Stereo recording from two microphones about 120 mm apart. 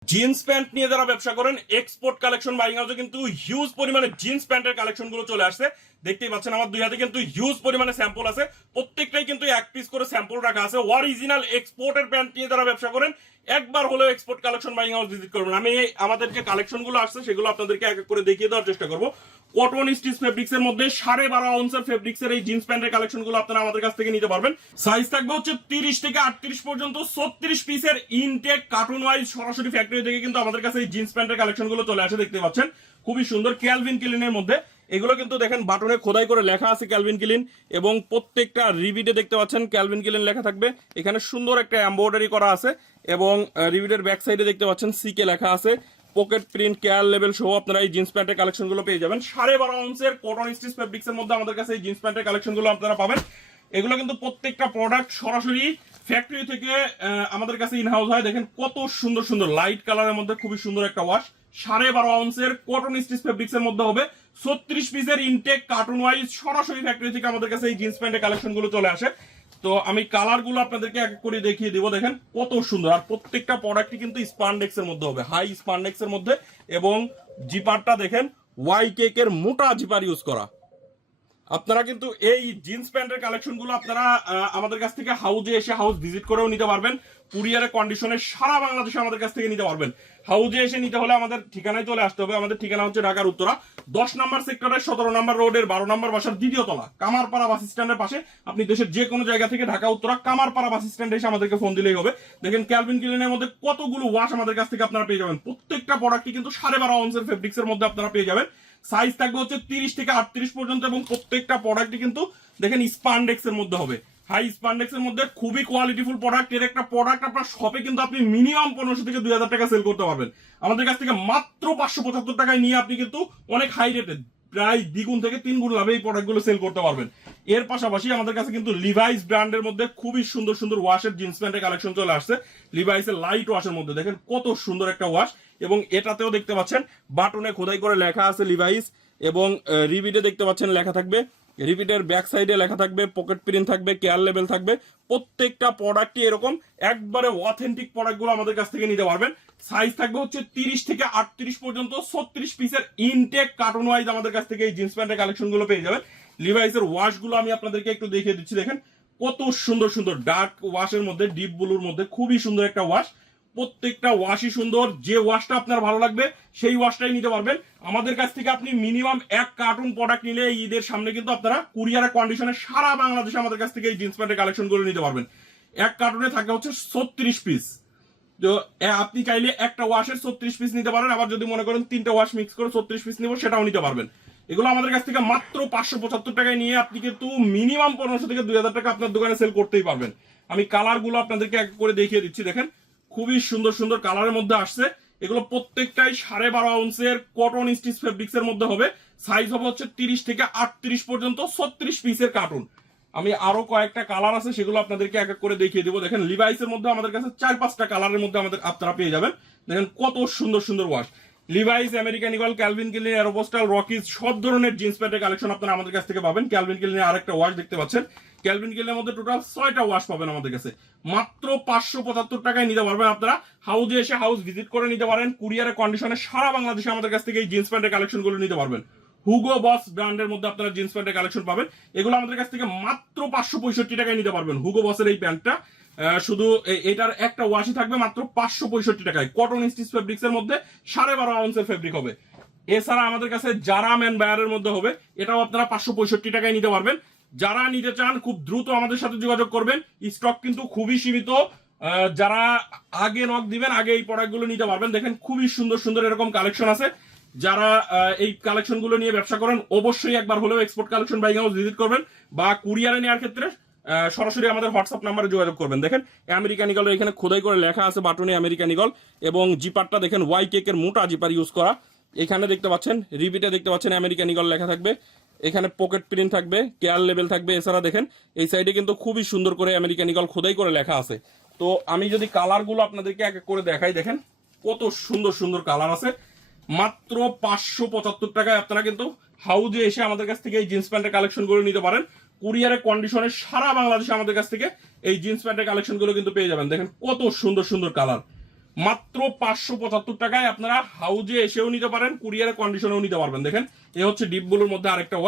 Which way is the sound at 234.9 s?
5° right (ahead or behind).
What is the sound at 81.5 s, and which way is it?
Speech, 45° right (ahead or behind).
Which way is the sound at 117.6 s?
15° right (ahead or behind).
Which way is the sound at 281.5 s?
20° right (ahead or behind).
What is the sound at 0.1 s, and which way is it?
Speech, 25° right (ahead or behind).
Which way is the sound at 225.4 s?
5° left (ahead or behind).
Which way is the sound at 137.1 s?
20° right (ahead or behind).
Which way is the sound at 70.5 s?
15° right (ahead or behind).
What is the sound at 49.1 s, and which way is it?
Speech, 20° right (ahead or behind).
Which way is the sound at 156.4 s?
15° right (ahead or behind).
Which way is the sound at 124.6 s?
15° right (ahead or behind).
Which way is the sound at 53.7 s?
Centre (ahead or behind).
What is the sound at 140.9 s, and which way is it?
Speech, 55° right (ahead or behind).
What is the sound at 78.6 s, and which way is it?
Speech, 35° right (ahead or behind).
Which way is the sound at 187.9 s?
15° right (ahead or behind).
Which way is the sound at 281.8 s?
20° right (ahead or behind).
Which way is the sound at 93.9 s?
15° right (ahead or behind).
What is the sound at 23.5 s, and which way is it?
Speech, 10° right (ahead or behind).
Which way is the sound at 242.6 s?
Centre (ahead or behind).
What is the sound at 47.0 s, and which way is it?
Speech, 45° right (ahead or behind).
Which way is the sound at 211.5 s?
10° right (ahead or behind).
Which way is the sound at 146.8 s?
20° right (ahead or behind).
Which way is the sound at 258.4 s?
15° right (ahead or behind).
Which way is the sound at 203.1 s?
Centre (ahead or behind).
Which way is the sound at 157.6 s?
5° right (ahead or behind).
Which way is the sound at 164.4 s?
15° right (ahead or behind).